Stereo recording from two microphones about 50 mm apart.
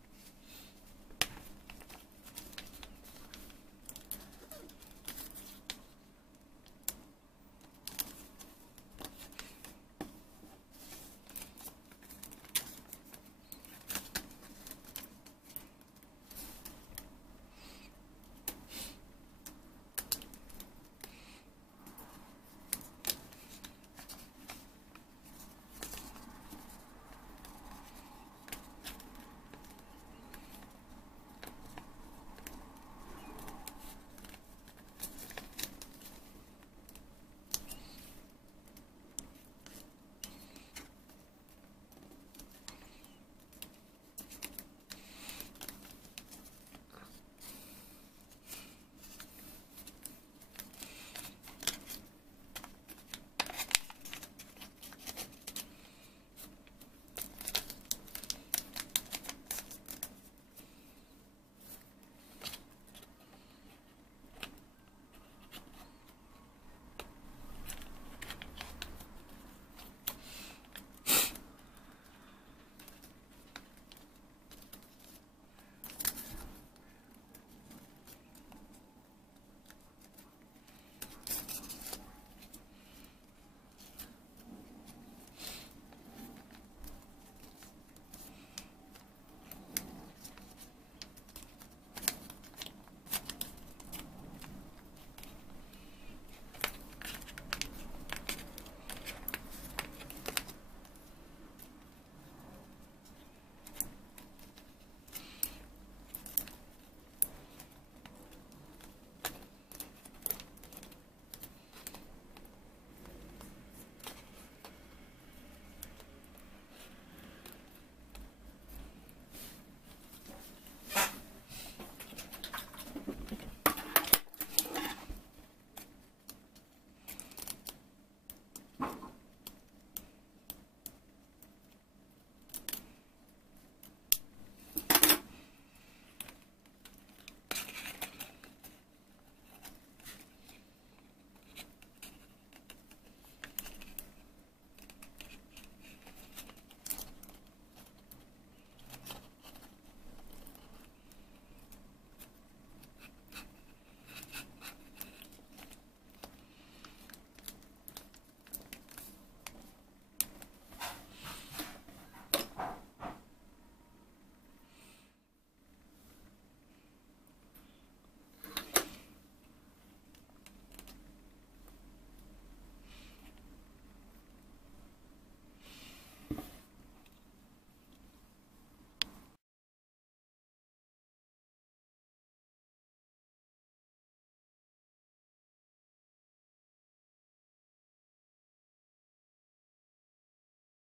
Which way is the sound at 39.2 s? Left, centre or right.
Left.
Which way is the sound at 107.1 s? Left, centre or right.
Centre.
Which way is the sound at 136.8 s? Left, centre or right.
Centre.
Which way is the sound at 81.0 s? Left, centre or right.
Centre.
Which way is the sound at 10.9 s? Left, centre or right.
Centre.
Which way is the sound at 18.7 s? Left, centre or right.
Centre.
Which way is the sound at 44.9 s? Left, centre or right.
Centre.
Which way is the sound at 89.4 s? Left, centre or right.
Centre.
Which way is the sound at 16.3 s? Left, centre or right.
Centre.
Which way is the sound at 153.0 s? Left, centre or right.
Centre.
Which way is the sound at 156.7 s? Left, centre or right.
Centre.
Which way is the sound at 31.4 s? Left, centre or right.
Centre.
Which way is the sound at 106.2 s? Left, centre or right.
Centre.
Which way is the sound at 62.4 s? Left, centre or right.
Centre.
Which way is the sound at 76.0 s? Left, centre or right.
Centre.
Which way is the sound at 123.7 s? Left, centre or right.
Centre.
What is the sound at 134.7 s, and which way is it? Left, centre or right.
Coin, right.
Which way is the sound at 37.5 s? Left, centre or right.
Centre.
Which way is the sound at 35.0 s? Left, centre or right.
Centre.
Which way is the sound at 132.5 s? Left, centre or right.
Centre.